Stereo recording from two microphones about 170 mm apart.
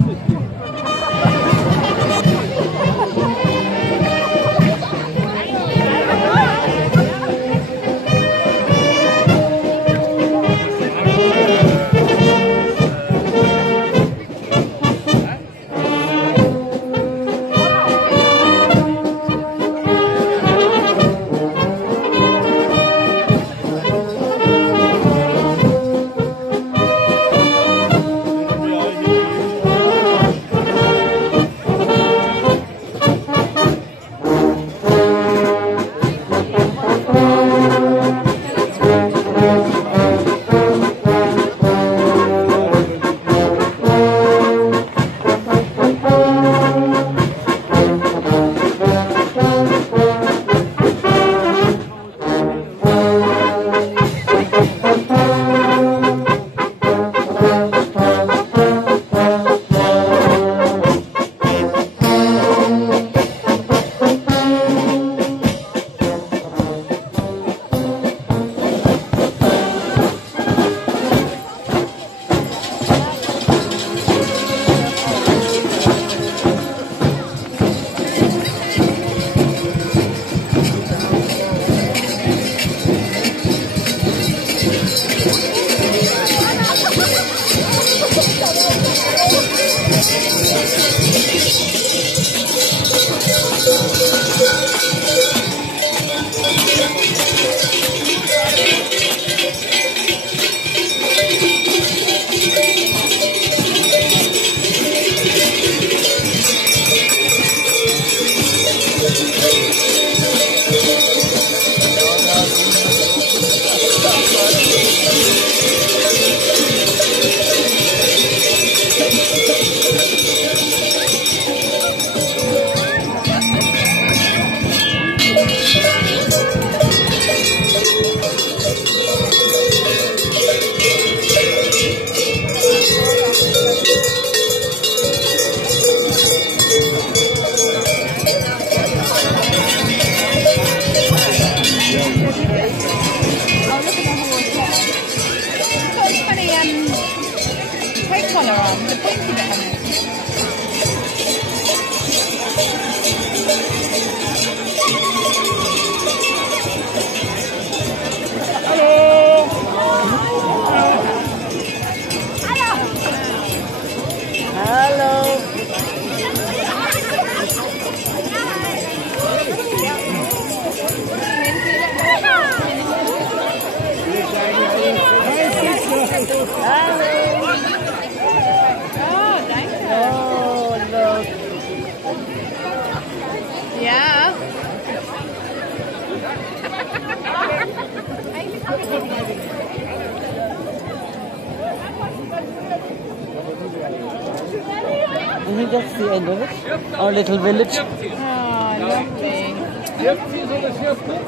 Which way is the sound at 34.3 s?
25° left (ahead or behind).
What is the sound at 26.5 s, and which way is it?
Music, 35° left (ahead or behind).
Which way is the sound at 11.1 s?
45° left (ahead or behind).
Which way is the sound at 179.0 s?
40° left (ahead or behind).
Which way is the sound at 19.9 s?
30° left (ahead or behind).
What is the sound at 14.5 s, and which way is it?
Music, 40° left (ahead or behind).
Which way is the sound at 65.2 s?
45° left (ahead or behind).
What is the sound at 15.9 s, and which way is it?
Brass instrument, 35° left (ahead or behind).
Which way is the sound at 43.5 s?
15° left (ahead or behind).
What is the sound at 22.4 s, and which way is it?
Music, 30° left (ahead or behind).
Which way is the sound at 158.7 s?
45° right (ahead or behind).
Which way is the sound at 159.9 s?
40° right (ahead or behind).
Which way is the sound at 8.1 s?
45° left (ahead or behind).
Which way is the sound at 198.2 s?
40° left (ahead or behind).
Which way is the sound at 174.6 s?
45° right (ahead or behind).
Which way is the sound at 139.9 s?
50° left (ahead or behind).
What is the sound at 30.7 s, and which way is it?
Music, 30° left (ahead or behind).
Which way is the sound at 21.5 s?
30° left (ahead or behind).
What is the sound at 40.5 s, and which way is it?
Brass instrument, 10° left (ahead or behind).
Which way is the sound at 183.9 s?
55° left (ahead or behind).